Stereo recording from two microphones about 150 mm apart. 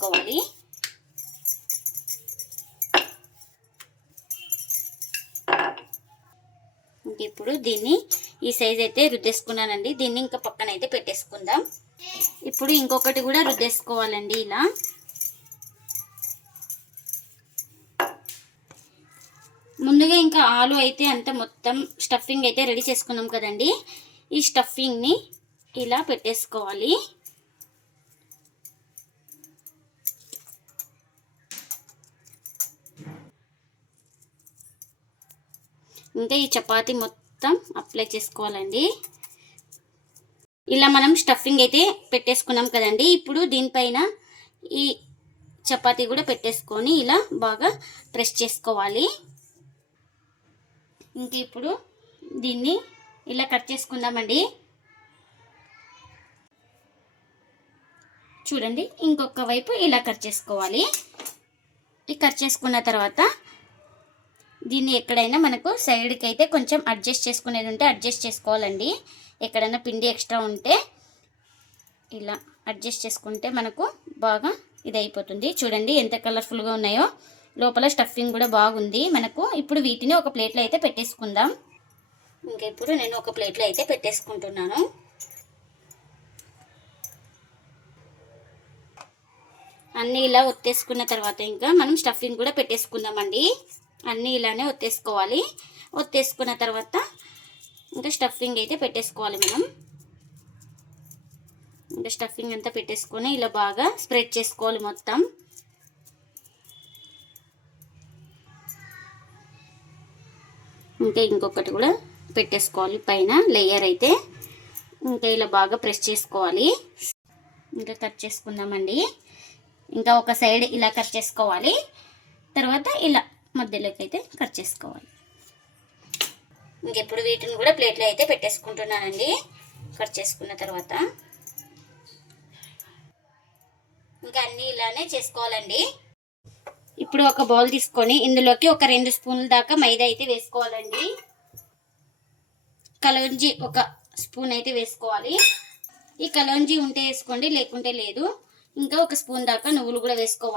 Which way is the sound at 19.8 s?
50° left (ahead or behind).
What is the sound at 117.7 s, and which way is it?
A woman's voice, 40° left (ahead or behind).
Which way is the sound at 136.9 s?
55° left (ahead or behind).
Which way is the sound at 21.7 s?
45° left (ahead or behind).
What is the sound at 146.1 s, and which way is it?
A woman's voice, 80° left.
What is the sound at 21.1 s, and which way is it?
A woman's voice, 55° left (ahead or behind).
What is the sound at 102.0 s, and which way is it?
Speech, 30° left (ahead or behind).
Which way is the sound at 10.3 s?
50° left (ahead or behind).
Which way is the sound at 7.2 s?
45° left (ahead or behind).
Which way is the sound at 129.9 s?
65° left (ahead or behind).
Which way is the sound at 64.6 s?
30° left (ahead or behind).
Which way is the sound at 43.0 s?
40° left (ahead or behind).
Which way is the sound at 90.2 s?
35° left (ahead or behind).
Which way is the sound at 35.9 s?
35° left (ahead or behind).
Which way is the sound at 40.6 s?
40° left (ahead or behind).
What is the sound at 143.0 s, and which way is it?
Speech, 60° left (ahead or behind).